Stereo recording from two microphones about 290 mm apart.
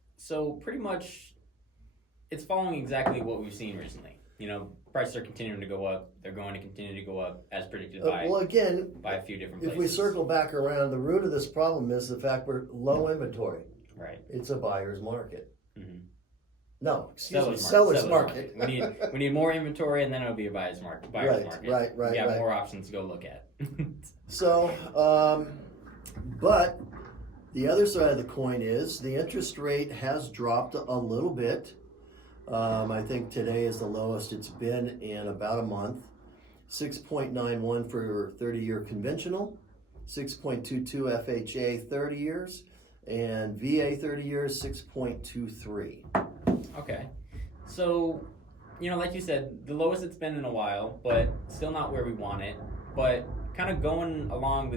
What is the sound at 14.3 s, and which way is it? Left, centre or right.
Speech, centre.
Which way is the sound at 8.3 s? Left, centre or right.
Centre.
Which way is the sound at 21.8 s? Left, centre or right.
Centre.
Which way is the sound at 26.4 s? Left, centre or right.
Centre.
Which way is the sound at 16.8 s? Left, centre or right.
Centre.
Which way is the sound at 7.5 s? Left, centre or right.
Centre.